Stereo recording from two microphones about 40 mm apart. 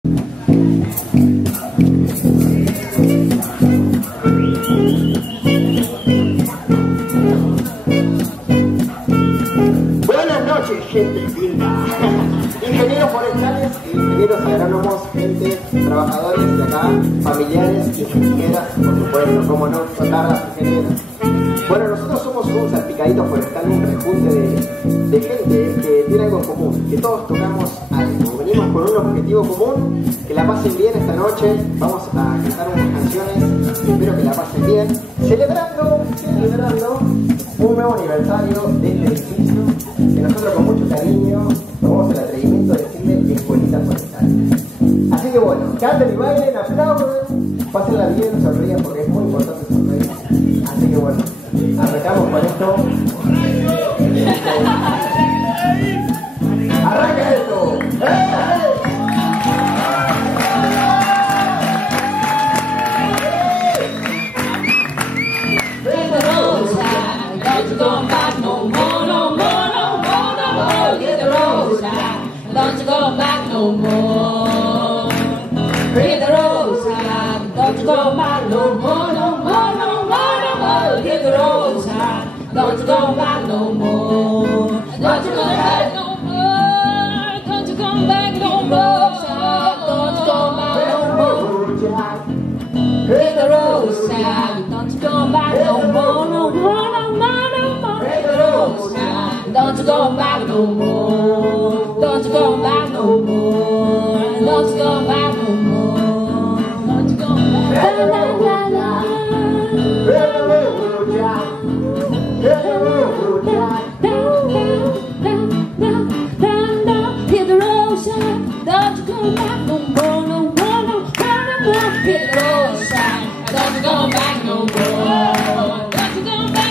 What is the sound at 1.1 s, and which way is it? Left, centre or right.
Music, centre.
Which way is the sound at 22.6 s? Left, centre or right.
Centre.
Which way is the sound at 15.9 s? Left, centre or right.
Centre.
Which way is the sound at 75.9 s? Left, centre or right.
Left.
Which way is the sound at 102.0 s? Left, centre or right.
Left.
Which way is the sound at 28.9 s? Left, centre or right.
Centre.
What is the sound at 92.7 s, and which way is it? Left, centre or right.
Music, left.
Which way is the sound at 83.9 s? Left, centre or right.
Left.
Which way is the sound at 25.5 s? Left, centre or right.
Centre.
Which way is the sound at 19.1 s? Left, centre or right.
Centre.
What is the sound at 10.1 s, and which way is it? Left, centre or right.
Music, centre.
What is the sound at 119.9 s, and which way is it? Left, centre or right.
Music, left.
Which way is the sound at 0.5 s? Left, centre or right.
Left.